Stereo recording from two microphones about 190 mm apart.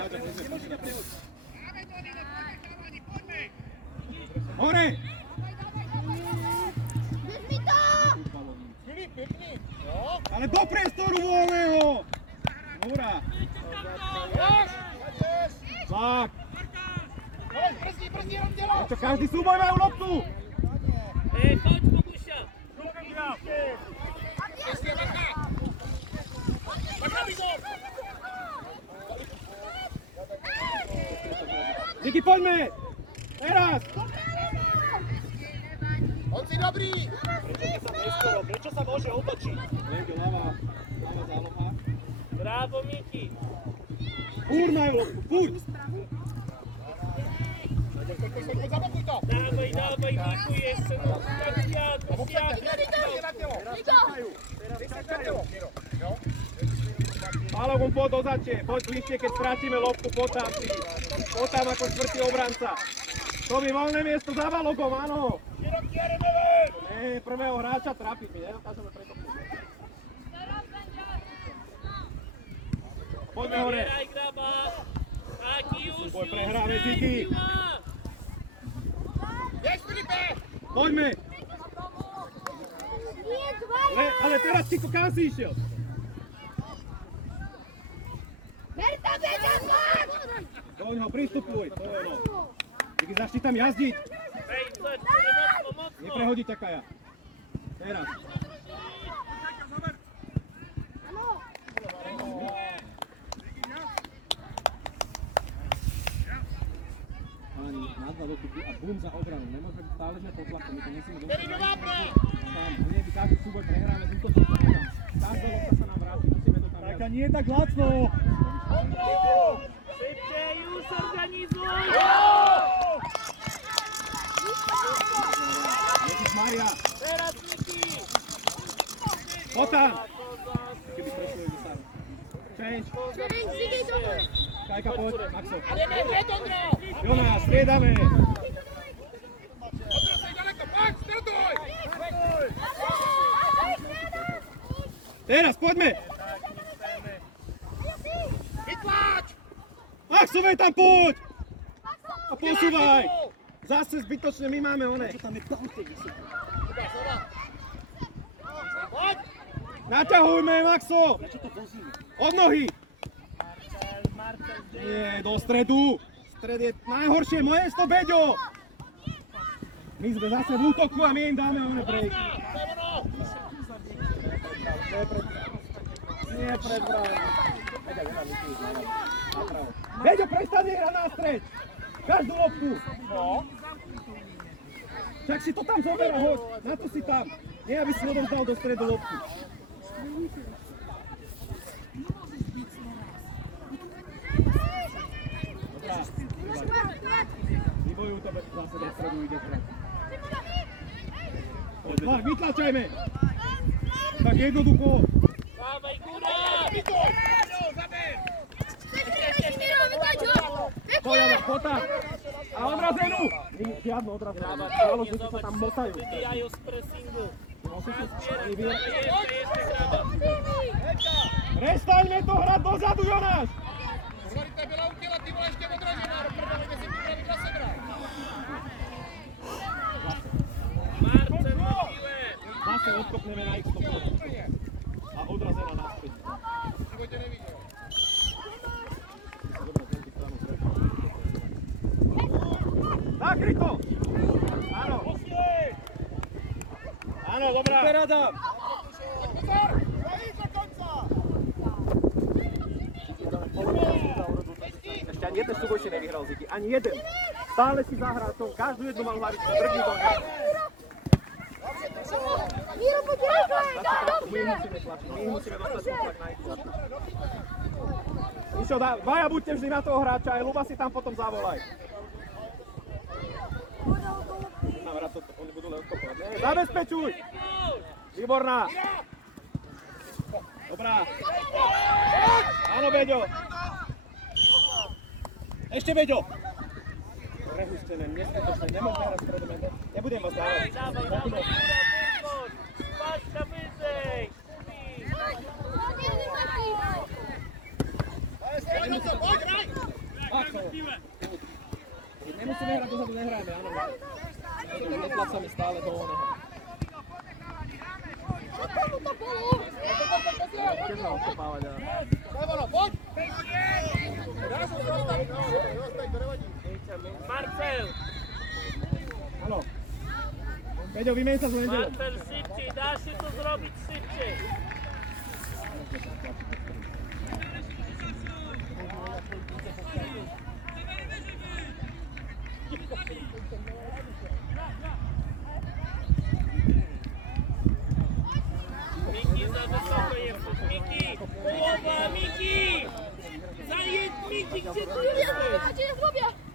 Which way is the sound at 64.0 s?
5° right (ahead or behind).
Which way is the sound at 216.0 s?
25° left (ahead or behind).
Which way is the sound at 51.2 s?
60° right (ahead or behind).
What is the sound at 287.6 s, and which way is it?
Speech, 65° right (ahead or behind).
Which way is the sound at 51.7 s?
45° left (ahead or behind).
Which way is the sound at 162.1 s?
65° right (ahead or behind).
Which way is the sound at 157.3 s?
30° right (ahead or behind).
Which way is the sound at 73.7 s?
60° left (ahead or behind).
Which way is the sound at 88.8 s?
45° right (ahead or behind).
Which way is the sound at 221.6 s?
45° right (ahead or behind).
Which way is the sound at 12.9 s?
70° right (ahead or behind).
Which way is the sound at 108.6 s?
70° right (ahead or behind).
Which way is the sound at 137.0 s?
60° right (ahead or behind).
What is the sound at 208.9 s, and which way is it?
Run, 75° right (ahead or behind).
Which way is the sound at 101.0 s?
45° right (ahead or behind).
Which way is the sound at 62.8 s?
65° left (ahead or behind).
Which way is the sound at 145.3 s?
70° right (ahead or behind).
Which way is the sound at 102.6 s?
45° left (ahead or behind).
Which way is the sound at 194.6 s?
40° right (ahead or behind).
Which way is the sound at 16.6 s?
45° right (ahead or behind).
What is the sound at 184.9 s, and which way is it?
Speech, 55° right (ahead or behind).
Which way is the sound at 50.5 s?
45° left (ahead or behind).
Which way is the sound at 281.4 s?
35° left (ahead or behind).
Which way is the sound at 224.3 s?
60° left (ahead or behind).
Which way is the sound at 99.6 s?
65° right (ahead or behind).